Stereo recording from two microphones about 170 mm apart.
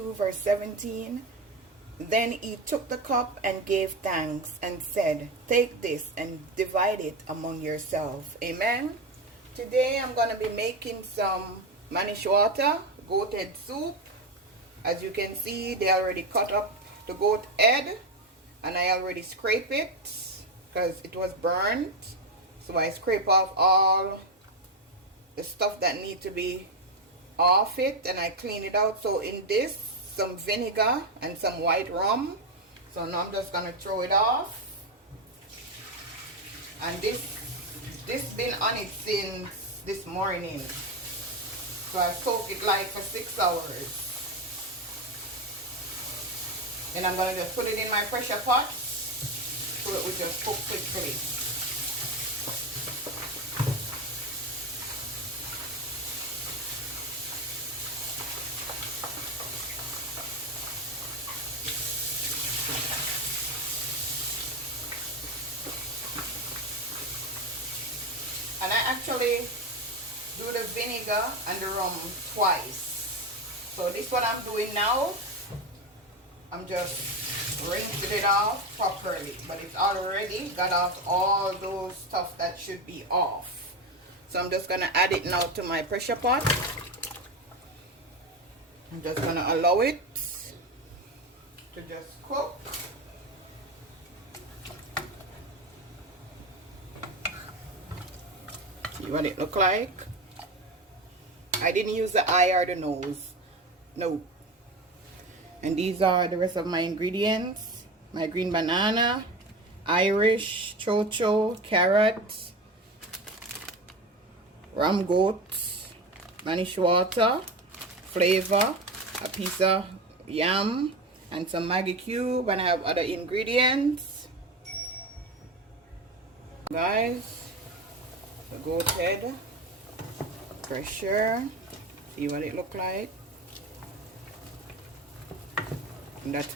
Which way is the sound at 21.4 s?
70° right (ahead or behind).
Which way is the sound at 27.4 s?
70° right (ahead or behind).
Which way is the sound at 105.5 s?
40° right (ahead or behind).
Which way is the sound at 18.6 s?
75° right (ahead or behind).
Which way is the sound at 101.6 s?
45° right (ahead or behind).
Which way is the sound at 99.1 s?
40° right (ahead or behind).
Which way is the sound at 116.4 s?
30° right (ahead or behind).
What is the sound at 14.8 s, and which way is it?
A woman's voice, 65° right (ahead or behind).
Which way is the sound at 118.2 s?
35° right (ahead or behind).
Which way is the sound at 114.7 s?
30° right (ahead or behind).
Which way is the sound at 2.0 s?
50° right (ahead or behind).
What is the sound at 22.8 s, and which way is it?
Speech, 70° right (ahead or behind).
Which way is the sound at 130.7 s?
55° right (ahead or behind).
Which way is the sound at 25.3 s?
70° right (ahead or behind).